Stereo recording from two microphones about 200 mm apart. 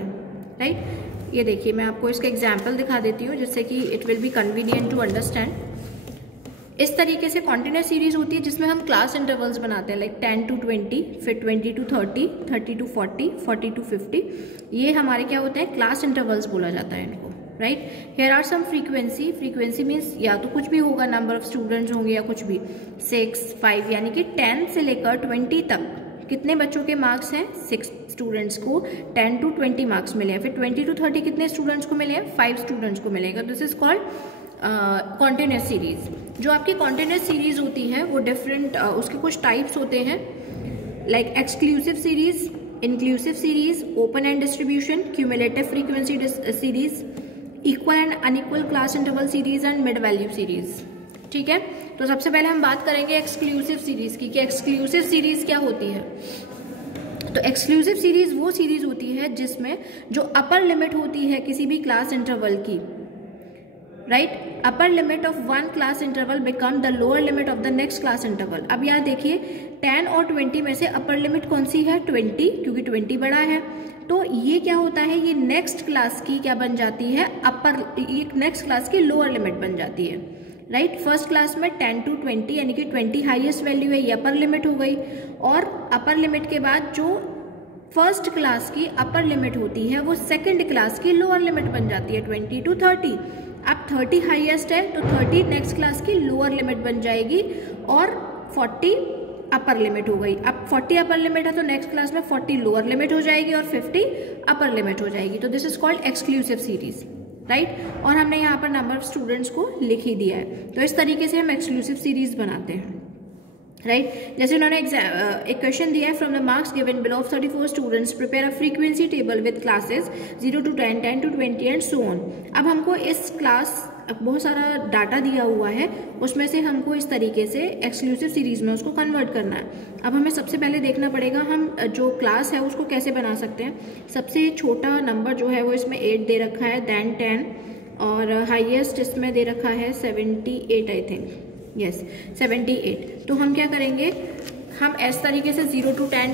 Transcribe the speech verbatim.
Right. ये देखिए मैं आपको इसका एग्जाम्पल दिखा देती हूँ जिससे कि it will be convenient to understand. इस तरीके से कॉन्टिन्यूस सीरीज होती है जिसमें हम क्लास इंटरवल्स बनाते हैं, लाइक टेन टू ट्वेंटी, फिर twenty two thirty, thirty two forty, forty two fifty. ये हमारे क्या होते हैं, क्लास इंटरवल्स बोला जाता है इनको, right. Here are some frequency, frequency means या तो कुछ भी होगा, नंबर ऑफ स्टूडेंट्स होंगे या कुछ भी, सिक्स, फाइव, यानी कि टेन से लेकर ट्वेंटी तक कितने बच्चों के मार्क्स हैं, सिक्स स्टूडेंट्स को टेन टू ट्वेंटी मार्क्स मिले हैं। फिर ट्वेंटी टू थर्टी कितने स्टूडेंट्स को मिले हैं, फाइव स्टूडेंट्स को मिलेगा। This is called continuous series. जो आपकी कॉन्टिन्यूस सीरीज होती है वो डिफरेंट uh, उसके कुछ टाइप्स होते हैं, like exclusive series, inclusive series, open and distribution, cumulative frequency series, equal and unequal class interval series and mid value series. ठीक है, तो सबसे पहले हम बात करेंगे एक्सक्लूसिव सीरीज की कि एक्सक्लूसिव सीरीज क्या होती है। तो एक्सक्लूसिव सीरीज वो सीरीज होती है जिसमें जो अपर लिमिट होती है किसी भी क्लास इंटरवल की, right, upper limit of one class interval become the lower limit of the next class interval. अब यहाँ देखिए टेन और ट्वेंटी में से अपर लिमिट कौन सी है, ट्वेंटी, क्योंकि ट्वेंटी बड़ा है। तो ये क्या होता है, ये नेक्स्ट क्लास की क्या बन जाती है, अपर, ये नेक्स्ट क्लास की लोअर लिमिट बन जाती है, राइट। फर्स्ट क्लास में टेन टू ट्वेंटी यानी कि ट्वेंटी हाईएस्ट वैल्यू है, ये अपर लिमिट हो गई। और अपर लिमिट के बाद जो फर्स्ट क्लास की अपर लिमिट होती है वो सेकंड क्लास की लोअर लिमिट बन जाती है, ट्वेंटी टू थर्टी। अब थर्टी हाईएस्ट है तो थर्टी नेक्स्ट क्लास की लोअर लिमिट बन जाएगी और फोर्टी अपर लिमिट हो गई। अब फोर्टी अपर लिमिट है तो नेक्स्ट क्लास में फोर्टी लोअर लिमिट हो जाएगी और फिफ्टी अपर लिमिट हो जाएगी। तो this is called exclusive series, right. और हमने यहाँ पर नंबर ऑफ स्टूडेंट्स को लिख ही दिया है। तो इस तरीके से हम एक्सक्लूसिव सीरीज बनाते हैं, राइट right? जैसे उन्होंने एक क्वेश्चन दिया है, from the marks given below of thirty four students prepare a frequency table with classes zero to ten, ten to twenty and so on. अब हमको इस क्लास बहुत सारा डाटा दिया हुआ है, उसमें से हमको इस तरीके से एक्सक्लूसिव सीरीज में उसको कन्वर्ट करना है। अब हमें सबसे पहले देखना पड़ेगा हम जो क्लास है उसको कैसे बना सकते हैं। सबसे छोटा नंबर जो है वो इसमें एट दे रखा है, देन टेन, और हाईएस्ट इसमें दे रखा है seventy eight, I think, yes seventy eight. तो हम क्या करेंगे, हम इस तरीके से जीरो टू टेन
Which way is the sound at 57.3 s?
55° right (ahead or behind).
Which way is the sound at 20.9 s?
55° right (ahead or behind).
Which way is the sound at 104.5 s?
55° right (ahead or behind).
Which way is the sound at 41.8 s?
50° right (ahead or behind).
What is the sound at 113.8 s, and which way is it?
A woman's voice, 50° right (ahead or behind).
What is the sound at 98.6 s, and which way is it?
A woman's voice, 50° right (ahead or behind).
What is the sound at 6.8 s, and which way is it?
A woman's voice, 55° right (ahead or behind).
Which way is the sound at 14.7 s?
55° right (ahead or behind).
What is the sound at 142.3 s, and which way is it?
A woman's voice, 55° right (ahead or behind).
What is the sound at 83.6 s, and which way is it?
A woman's voice, 50° right (ahead or behind).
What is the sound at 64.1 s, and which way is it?
A woman's voice, 50° right (ahead or behind).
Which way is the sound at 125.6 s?
50° right (ahead or behind).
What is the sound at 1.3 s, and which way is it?
A woman's voice, 55° right (ahead or behind).